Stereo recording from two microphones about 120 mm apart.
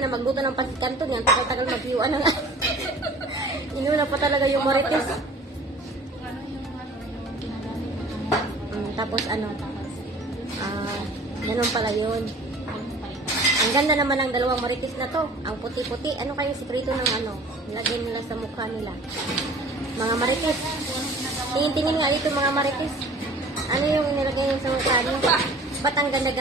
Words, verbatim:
na magluto ng pancit canton yan. Tagal-tagal mag-iwan na nga. Inuna pa talaga yung Marites. Um, tapos ano, uh, ganun pala yun. Ang ganda naman ng dalawang Marites na to. Ang puti-puti. Ano kayong sikreto ng ano? Lagyan nila sa mukha nila. Mga Marites. Tingin-tingin nga dito mga Marites. Ano yung nilagay nila sa mukha nila? Ba't ang ganda-ganda?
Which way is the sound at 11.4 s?
30° right (ahead or behind).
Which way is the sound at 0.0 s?
35° right (ahead or behind).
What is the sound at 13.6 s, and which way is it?
Speech, 30° right (ahead or behind).